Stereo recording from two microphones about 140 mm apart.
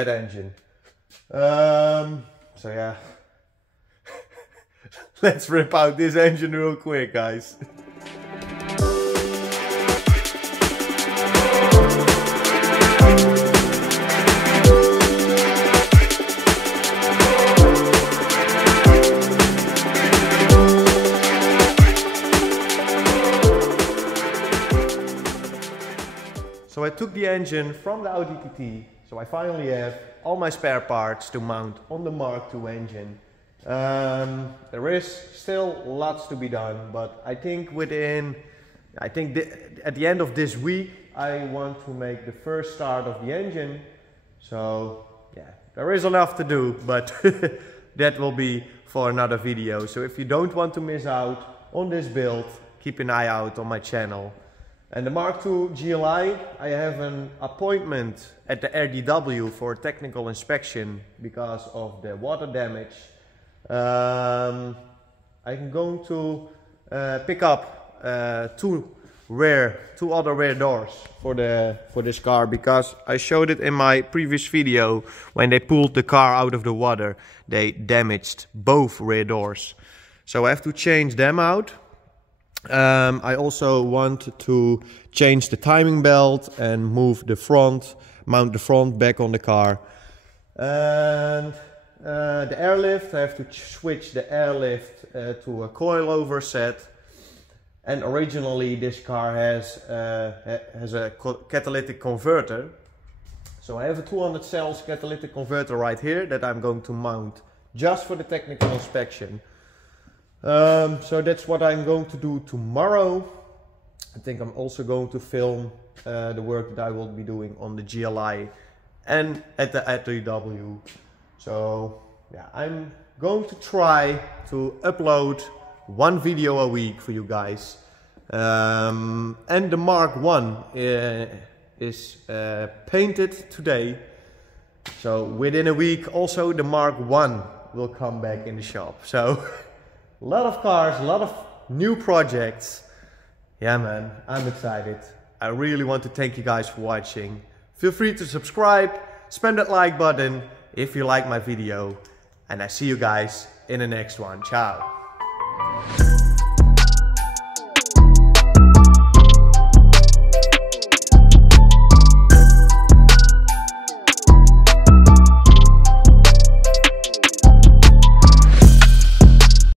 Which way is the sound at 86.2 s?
55° right (ahead or behind).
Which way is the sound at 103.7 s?
15° right (ahead or behind).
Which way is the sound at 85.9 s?
30° right (ahead or behind).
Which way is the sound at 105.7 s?
10° right (ahead or behind).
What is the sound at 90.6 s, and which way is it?
Speech, 25° right (ahead or behind).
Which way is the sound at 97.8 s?
15° right (ahead or behind).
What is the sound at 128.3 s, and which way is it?
Speech, 50° right (ahead or behind).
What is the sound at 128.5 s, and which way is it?
A man's voice, 30° right (ahead or behind).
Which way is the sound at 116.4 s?
40° right (ahead or behind).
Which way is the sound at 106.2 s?
20° right (ahead or behind).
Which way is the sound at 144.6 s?
20° right (ahead or behind).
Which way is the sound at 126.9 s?
20° right (ahead or behind).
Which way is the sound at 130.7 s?
40° right (ahead or behind).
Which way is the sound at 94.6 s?
30° right (ahead or behind).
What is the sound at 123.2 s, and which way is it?
A man's voice, 35° right (ahead or behind).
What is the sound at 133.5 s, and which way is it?
A man's voice, 35° right (ahead or behind).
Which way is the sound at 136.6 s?
25° right (ahead or behind).